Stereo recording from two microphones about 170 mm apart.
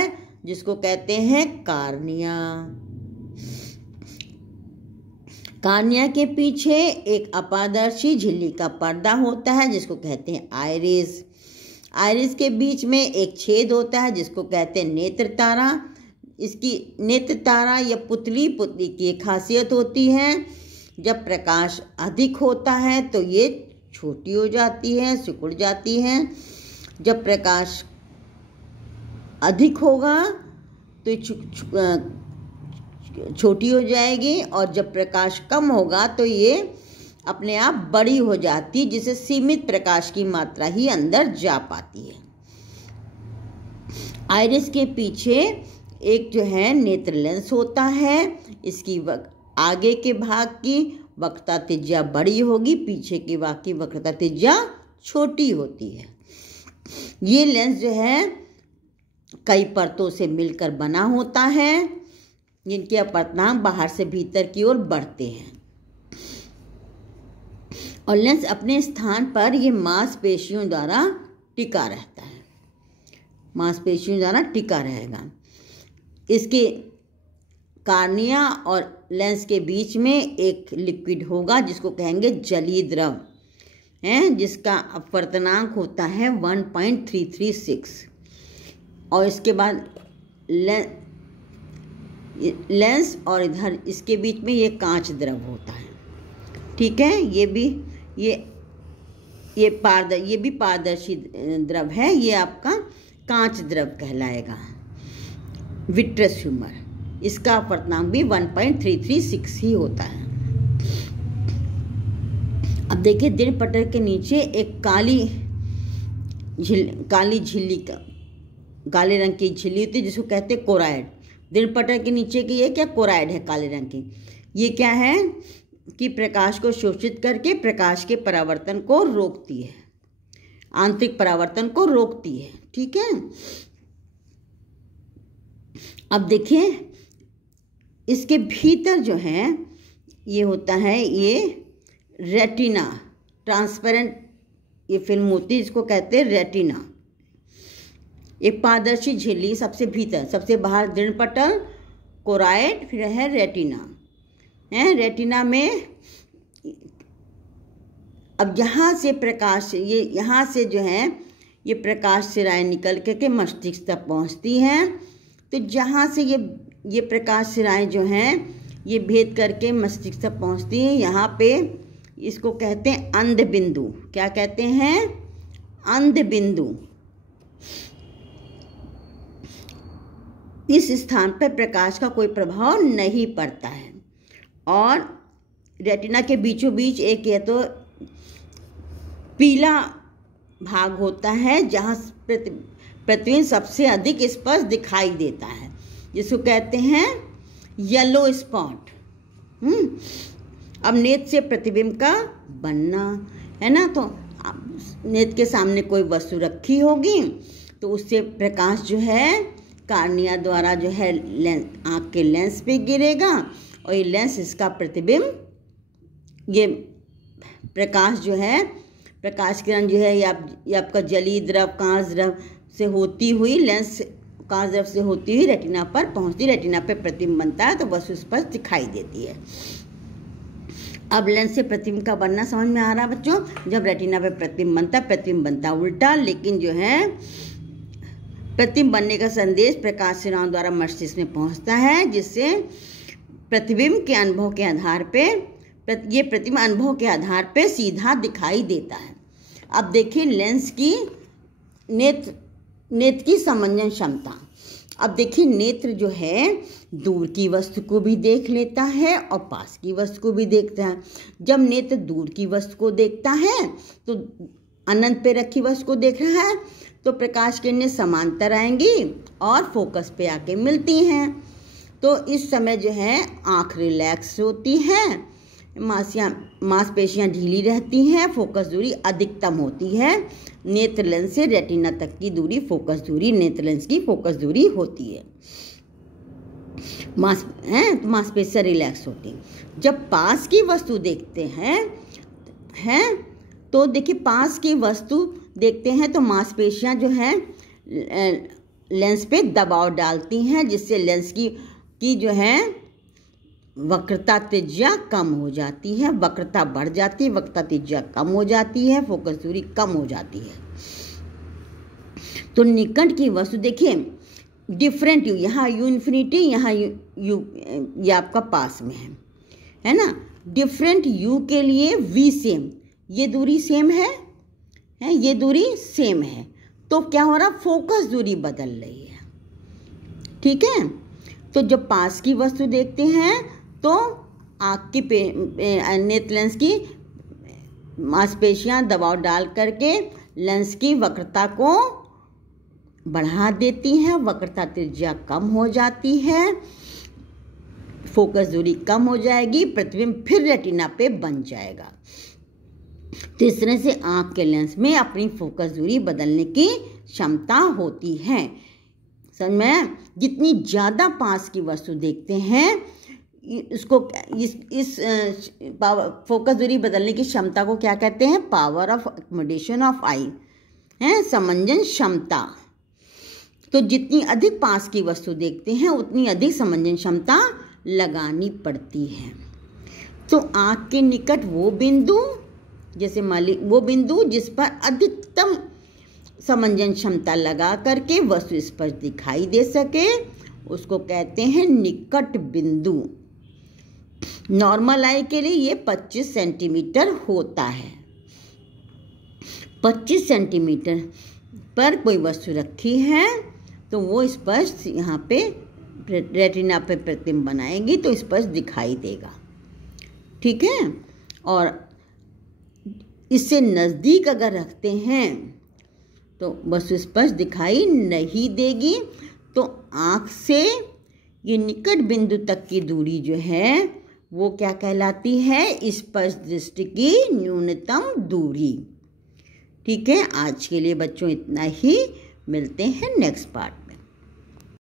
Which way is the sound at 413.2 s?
35° right (ahead or behind).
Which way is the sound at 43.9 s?
25° right (ahead or behind).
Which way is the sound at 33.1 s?
25° right (ahead or behind).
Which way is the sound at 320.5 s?
30° right (ahead or behind).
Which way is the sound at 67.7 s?
30° right (ahead or behind).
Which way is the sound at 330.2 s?
30° right (ahead or behind).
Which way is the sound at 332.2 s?
30° right (ahead or behind).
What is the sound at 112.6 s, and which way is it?
A woman's voice, 35° right (ahead or behind).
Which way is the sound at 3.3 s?
25° right (ahead or behind).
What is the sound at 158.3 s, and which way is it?
A woman's voice, 40° right (ahead or behind).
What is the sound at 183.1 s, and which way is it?
A woman's voice, 40° right (ahead or behind).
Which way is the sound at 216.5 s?
35° right (ahead or behind).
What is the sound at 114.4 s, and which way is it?
A woman's voice, 35° right (ahead or behind).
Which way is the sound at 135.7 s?
35° right (ahead or behind).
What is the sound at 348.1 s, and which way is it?
Speech, 30° right (ahead or behind).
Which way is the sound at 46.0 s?
30° right (ahead or behind).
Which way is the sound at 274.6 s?
35° right (ahead or behind).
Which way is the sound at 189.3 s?
40° right (ahead or behind).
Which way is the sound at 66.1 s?
30° right (ahead or behind).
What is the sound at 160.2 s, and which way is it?
Speech, 40° right (ahead or behind).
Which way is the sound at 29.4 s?
25° right (ahead or behind).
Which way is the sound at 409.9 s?
30° right (ahead or behind).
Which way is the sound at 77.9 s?
35° right (ahead or behind).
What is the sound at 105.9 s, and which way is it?
A woman's voice, 40° right (ahead or behind).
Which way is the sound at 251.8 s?
30° right (ahead or behind).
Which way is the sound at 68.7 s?
30° right (ahead or behind).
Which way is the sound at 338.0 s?
30° right (ahead or behind).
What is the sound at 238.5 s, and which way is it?
A woman's voice, 40° right (ahead or behind).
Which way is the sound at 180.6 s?
40° right (ahead or behind).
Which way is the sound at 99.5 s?
40° right (ahead or behind).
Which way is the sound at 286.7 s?
25° right (ahead or behind).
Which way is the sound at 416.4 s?
30° right (ahead or behind).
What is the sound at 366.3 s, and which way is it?
A woman's voice, 35° right (ahead or behind).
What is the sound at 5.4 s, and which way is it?
Speech, 30° right (ahead or behind).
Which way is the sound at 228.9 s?
35° right (ahead or behind).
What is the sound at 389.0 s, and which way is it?
Speech, 35° right (ahead or behind).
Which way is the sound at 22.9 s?
25° right (ahead or behind).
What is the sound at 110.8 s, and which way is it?
Vehicle, 35° right (ahead or behind).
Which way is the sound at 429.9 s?
35° right (ahead or behind).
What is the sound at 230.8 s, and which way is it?
A woman's voice, 40° right (ahead or behind).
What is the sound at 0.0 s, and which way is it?
A woman's voice, 25° right (ahead or behind).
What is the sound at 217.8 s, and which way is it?
Speech, 40° right (ahead or behind).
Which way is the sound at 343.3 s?
35° right (ahead or behind).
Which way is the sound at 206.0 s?
35° right (ahead or behind).